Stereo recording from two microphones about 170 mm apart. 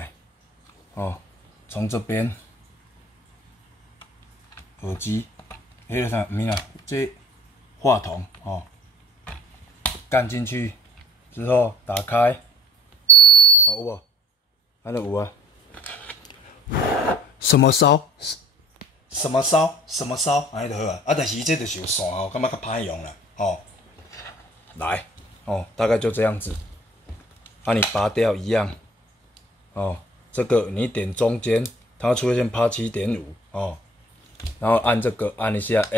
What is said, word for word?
哦，从这边耳机，迄个啥物啊？这话筒哦，干进去之后打开，哦有无？安尼有啊？什么烧？什么烧？什么烧？安尼就好啊。啊，但是这就是有线哦，感觉较歹用啦。哦，来，哦，大概就这样子。啊，你拔掉一样。哦，这个你点中间，它会出现八七点五哦，然后按这个按一下。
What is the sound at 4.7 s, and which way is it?
Speech, 15° left (ahead or behind).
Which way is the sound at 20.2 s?
40° left (ahead or behind).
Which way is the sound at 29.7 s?
10° left (ahead or behind).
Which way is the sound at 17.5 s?
90° left.